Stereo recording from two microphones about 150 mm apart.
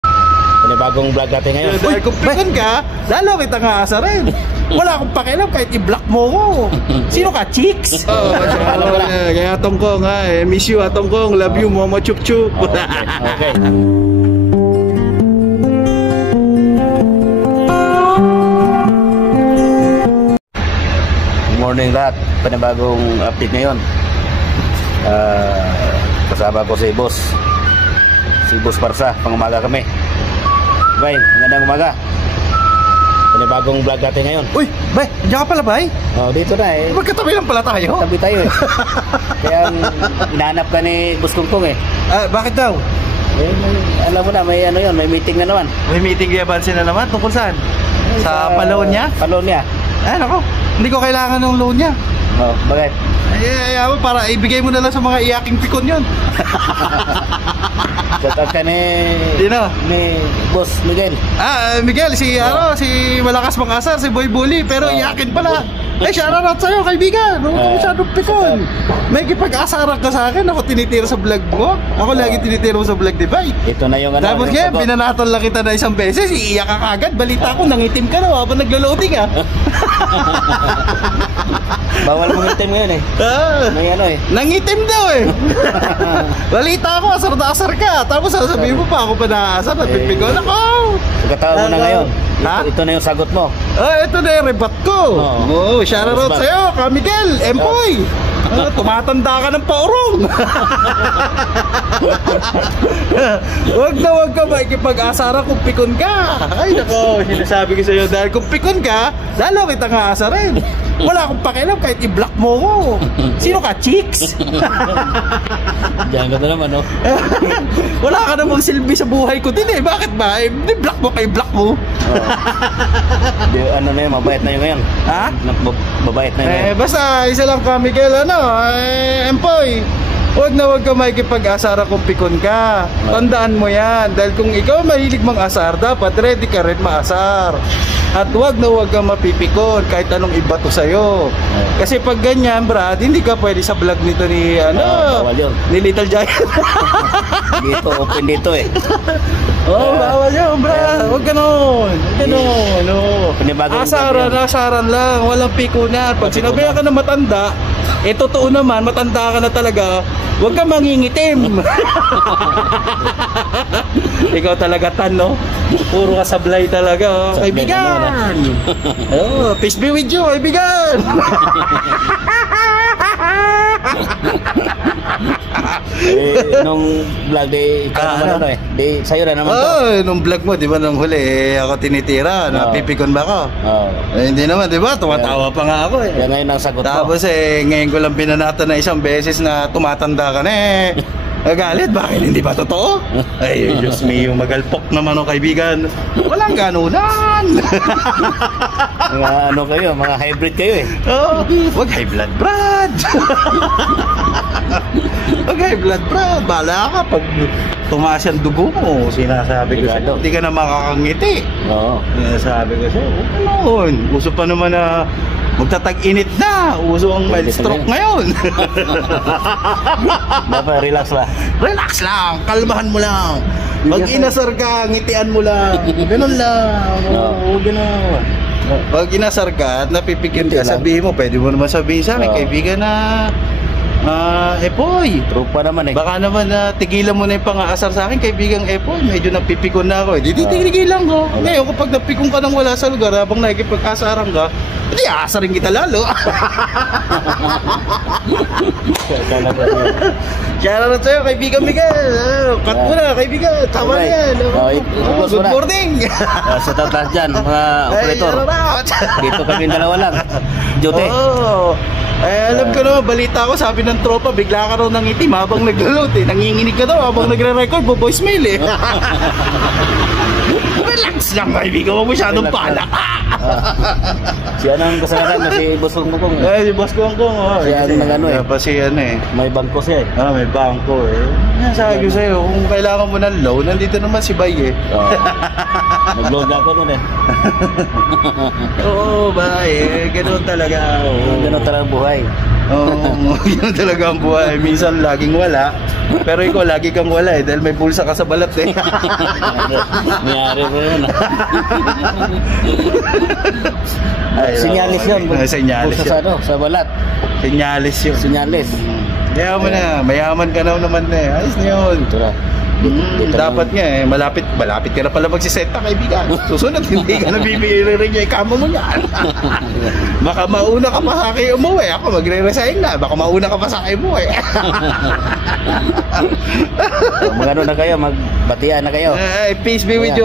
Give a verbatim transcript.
Bagong vlog natin ngayon. Dahil kung pikan ka, lalo kita nga asa rin. Wala akong pakialam kahit i-block mo ko. Sino ka, chicks? Oo, masyalo wala. Kaya Tongkong ha, eh, miss you ha Tongkong, love you Momo Chuk Chuk. Okay, okay. Good morning lahat. Panibagong update ngayon. Uh, kasama ko si Boss. Si Boss Parsa, pangumaga kami. Bay, magandang umaga. Panibagong vlog natin ngayon. Uy, Bay, diyan ka pala, Bay? Oh, dito na eh. Magkatabi lang pala tayo. Tabi tayo eh. Kaya inahanap ka ni Boss Tongkong eh. Ah, bakit daw? Eh, alam mo na, may ano yun, may meeting na naman. May meeting kaya Bansin na naman? Tungkol saan? Eh, sa, sa pa-loan niya? Pa-loan niya. Ah, nako. Hindi ko kailangan ng loan niya. Oh, bakit? Ay, ayaw mo, para ibigay mo na lang sa mga iyaking pikon yun. Shout ka ni Dino, ni Boss Miguel. Ah, Miguel, si oh. ano, si Malakas Mangasar, si Boy Bully, pero oh. iyakin pala. Eh, shoutout sa'yo, kaibigan. Huwag mo masyadong pikon. May kipag-asaran ka sa akin, ako tinitira sa vlog mo. Ako oh. lagi tinitira mo sa vlog, di ba? Ito na yung ano. Tapos kaya, pinanatol lang kita na isang beses, iiyak ka kagad. Balita ko, nangitim ka na habang naglo-loading ah. Bawal mong itim ngayon eh. Ah, may ano eh. Nangitim daw eh. Balita ko, asar na asar ka. Tapos sasabihin mo pa, ako pa naasar, napipikon ako. Pagkataon mo na ngayon. Ito, ito na yung sagot mo. Ah, ito na yung rebat ko. Oo, oh, shoutout sa'yo, ka Miguel, Empoy. Uh, tumatanda ka ng paurong. Huwag na huwag ka makikipag-asara kung pikon ka. Ay nako, sinasabi ko sa'yo, dahil kung pikon ka, lalo kita nga asarin. Wala akong pakialam kahit i-block mo ko. Sino ka, chicks? Diyan ka na naman, no? Wala ka namang silbi sa buhay ko din eh. Bakit ba? Eh, block mo kay block mo. Oh. Di, ano na yun, mabait na yun ngayon. Ha? Mabait na yun ngayon. Eh, basta isa lang ka, Miguel, ano, eh, Empoy. Huwag na huwag ka makikipag-asara kung pikon ka. Tandaan mo yan. Dahil kung ikaw mahilig mang-asar, dapat ready ka rin ma-asar. At huwag na huwag ka mapipikon kahit anong ibato sa'yo. Kasi pag ganyan, Brad, hindi ka pwede sa vlog nito ni, ano, uh, ni Little Giant. Dito, open dito eh. Oh, bawal yun, Brad. Huwag ganon. Huwag ganon. No. Asaran, asaran lang. Walang pikunan. Pag sinabihan ka na matanda, eh totoo naman, matanda ka na talaga, huwag ka mangingitim. Ikaw talaga tan, no? Puro ka sablay talaga, oh. Kaibigan. Oh, peace be with you, kaibigan. Eh, nung vlog, di ikaw ah, naman ano eh. Di sa'yo na naman to. Oh, nung vlog mo, di ba nung huli, eh, ako tinitira, oh. Napipikon ba ako? Oo. Oh. Eh, hindi naman, di ba? Tumatawa pa nga ako eh. Yan ngayon ang sagot mo. Tapos eh, ngayon ko lang pinanata na isang beses na tumatanda ka na eh. Nagalit, bakit hindi ba totoo? Ay, Diyos mio, magalpok naman o kaibigan. Walang ganunan. Mga ano kayo, mga hybrid kayo eh. Oo, oh, wag high blood, Brad. Wag high blood, Brad. Bala ka pag tumaas ang dugo mo, sinasabi ko sa'yo, hindi ka na makakangiti. Oo. Sinasabi ko sa'yo, oh, ano, uso pa naman na magtatag-init na. Uso ang mild stroke ngayon. Dapat relax lang. Relax lang. Kalmahan mo lang. Pag inasar ka, ngitian mo lang. Ganun lang. Oo, ganun. Pag inasar ka at napipikit ka, sabihin mo, pwede mo naman sabihin sa akin, kaibigan na, ah, uh, Epoy. Trupa naman eh. Baka naman na uh, tigilan mo na yung pang-aasar sa akin, kaibigang Epoy. Medyo napipikon na ako eh. Di tigilan ko. Ngayon, kapag napikon ka nang wala sa lugar, habang nakikipag-asaran ka, hindi, aasarin kita lalo. Shoutout sa'yo, kaibigan Miguel. Cut mo na, kaibigan. Tama na yan. Good morning. Sa tatas dyan, mga operator. Dito kami dalawa lang. Jote. Oo. Eh, alam ko naman, balita ko, sabi ng tropa, bigla ka raw ng itim habang naglalot eh. Nanginginig ka daw habang nagre-record, bo-voicemail eh. Relax lang, kaibigan mo, masyadong palaka. Si ano ang kasalanan na si Boss Kong Kong? Eh, si Boss Kong Kong, oh. Si ano nang ano eh. Kasi ano eh. May bangko siya eh. Ah, may bangko eh. Sabi ko sa'yo, kung kailangan mo ng loan, nandito naman si Bay eh. Nag-loan ako nun eh. Oo, Bay eh. Ganun talaga. Ganun talaga ang buhay. Oo, ganun talaga ang buhay. Minsan laging wala. Pero ikaw, lagi kang wala eh. Dahil may bulsa ka sa balat eh. Nangyari mo yun. Sinyalis yun. Sinyalis yun. Sa ano? Sa balat. Sinyalis yun. Sinyalis. Mayaman na. Mayaman ka na naman na eh. Ayos na yun. Mm, dapat nga eh, malapit, malapit ka na pala magsiseta kaibigan. Susunod, hindi ka na bibili rin niya, ikama mo yan. Baka mauna ka pa sa akin umuwi, ako magre-resign na. Baka mauna ka pa sa akin umuwi. Magano na kayo, magbatian na kayo. Uh, peace be with you.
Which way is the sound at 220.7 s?
25° right (ahead or behind).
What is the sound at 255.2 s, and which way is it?
Speech, 25° right (ahead or behind).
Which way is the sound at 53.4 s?
5° left (ahead or behind).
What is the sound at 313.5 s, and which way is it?
Speech, 10° left (ahead or behind).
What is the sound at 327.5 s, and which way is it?
A man's voice, 15° right (ahead or behind).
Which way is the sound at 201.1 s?
10° left (ahead or behind).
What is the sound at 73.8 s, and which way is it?
Speech, 30° right (ahead or behind).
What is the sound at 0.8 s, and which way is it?
Speech, 30° right (ahead or behind).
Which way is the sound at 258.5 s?
20° left (ahead or behind).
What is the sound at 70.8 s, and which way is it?
A man's voice, 5° right (ahead or behind).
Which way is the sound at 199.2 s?
20° right (ahead or behind).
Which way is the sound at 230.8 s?
20° left (ahead or behind).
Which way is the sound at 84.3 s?
5° left (ahead or behind).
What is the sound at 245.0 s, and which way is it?
A man's voice, centre (ahead or behind).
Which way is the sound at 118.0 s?
5° right (ahead or behind).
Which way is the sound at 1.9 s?
Centre (ahead or behind).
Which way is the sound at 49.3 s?
15° right (ahead or behind).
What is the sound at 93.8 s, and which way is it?
Speech, 10° left (ahead or behind).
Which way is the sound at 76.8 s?
10° right (ahead or behind).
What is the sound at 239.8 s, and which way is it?
A man's voice, centre (ahead or behind).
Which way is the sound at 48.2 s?
10° left (ahead or behind).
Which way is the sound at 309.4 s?
10° left (ahead or behind).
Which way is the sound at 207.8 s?
5° right (ahead or behind).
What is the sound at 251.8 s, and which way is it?
Speech, 25° left (ahead or behind).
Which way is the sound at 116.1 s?
35° right (ahead or behind).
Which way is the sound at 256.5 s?
5° right (ahead or behind).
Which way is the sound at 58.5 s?
20° right (ahead or behind).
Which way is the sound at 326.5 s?
5° left (ahead or behind).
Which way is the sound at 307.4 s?
5° left (ahead or behind).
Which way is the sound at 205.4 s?
5° right (ahead or behind).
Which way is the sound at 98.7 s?
10° right (ahead or behind).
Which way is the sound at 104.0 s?
10° right (ahead or behind).